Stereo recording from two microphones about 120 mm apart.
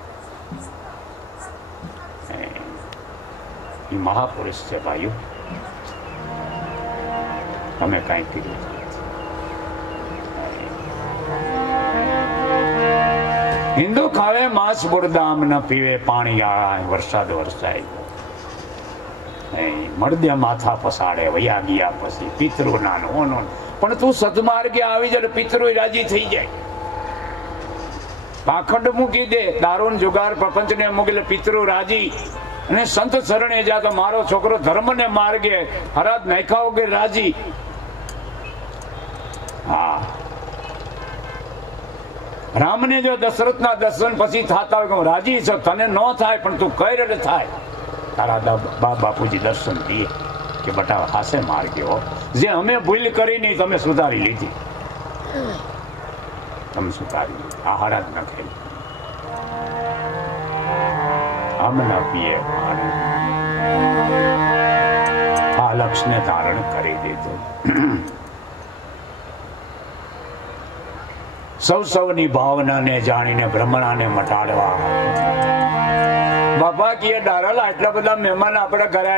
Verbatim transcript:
ఈ મહાપુરુષ છે ભાઈઓ, તમે કાંઈ કર્યું હિન્દુ ખાવે માંસ બુરદામ ન પીવે પાણી આ વરસાદ વરસાય મરદે માથા પસાડે વયા ગયા પછી પિતૃ નાનો ઓનો પણ તું સદમાર્ગે આવી જાય પિતૃ રાજી થઈ જાય. પાખંડ મૂકી દે, દારૂન જુગાર પ્રપંચ ને મૂકી પિતૃ રાજી અને સંત શરણે જા તો મારો છોકરો ધર્મ ને માર્ગે હરાજ નાખ્યા વગર રાજી. હા રામ ને જો દશરથ ના દર્શન પછી થતા હોય કે રાજી છો, તને ન થાય પણ તું કઈ રીતે થાય. તારા બા બાપુજી દર્શન દીએ કે બટા હાસે માર્ગે હો, જે અમે ભૂલ કરી નહીં તમે સુધારી લીધી, તમે સુધારી લીધી. આ હરાજ ન ખેલ हम न पिए पानी, आ लक्ष्य ने धारण કરી દીધું. સૌ સૌની ભાવનાને જાણીને બ્રહ્મણાને મટાડવા. બાપા કે દારાલા આટલા બધા મહેમાન આપણા ઘરે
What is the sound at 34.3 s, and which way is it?
A man's voice, 55° left (ahead or behind).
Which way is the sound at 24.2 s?
60° left (ahead or behind).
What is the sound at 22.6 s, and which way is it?
A man's voice, 50° left (ahead or behind).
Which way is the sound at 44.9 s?
45° left (ahead or behind).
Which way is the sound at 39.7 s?
45° left (ahead or behind).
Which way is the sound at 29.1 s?
25° right (ahead or behind).